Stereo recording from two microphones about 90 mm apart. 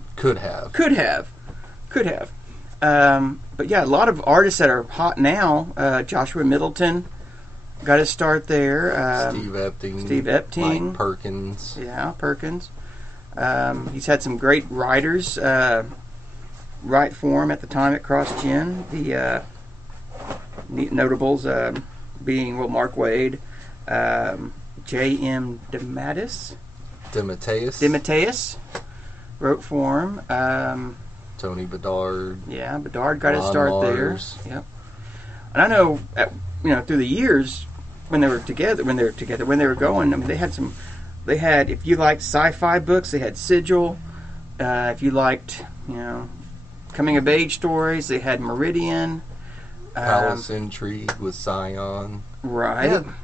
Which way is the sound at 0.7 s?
10° right (ahead or behind).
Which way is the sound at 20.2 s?
30° right (ahead or behind).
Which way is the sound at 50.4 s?
15° left (ahead or behind).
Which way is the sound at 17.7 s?
15° right (ahead or behind).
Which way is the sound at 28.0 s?
10° right (ahead or behind).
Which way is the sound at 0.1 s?
15° left (ahead or behind).